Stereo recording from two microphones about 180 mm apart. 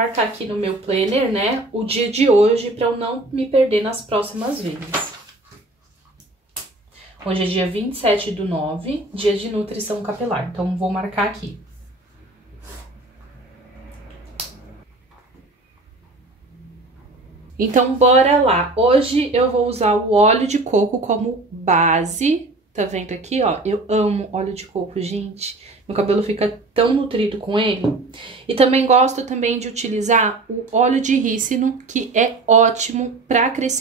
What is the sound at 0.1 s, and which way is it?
Speech, 35° right (ahead or behind).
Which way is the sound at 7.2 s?
30° right (ahead or behind).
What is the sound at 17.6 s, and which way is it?
Speech, 40° right (ahead or behind).